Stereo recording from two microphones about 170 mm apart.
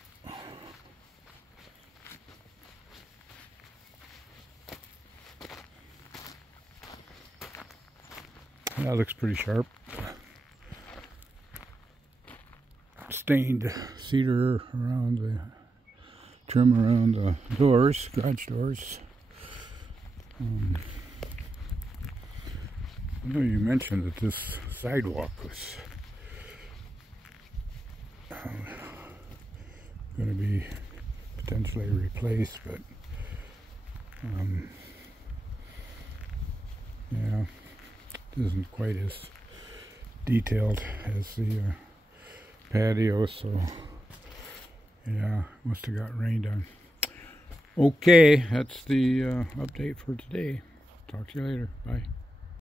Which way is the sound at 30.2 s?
10° right (ahead or behind).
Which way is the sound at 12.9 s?
10° right (ahead or behind).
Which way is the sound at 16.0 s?
35° right (ahead or behind).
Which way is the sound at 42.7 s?
20° right (ahead or behind).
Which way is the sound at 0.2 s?
25° right (ahead or behind).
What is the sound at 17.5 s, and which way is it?
Speech, 35° right (ahead or behind).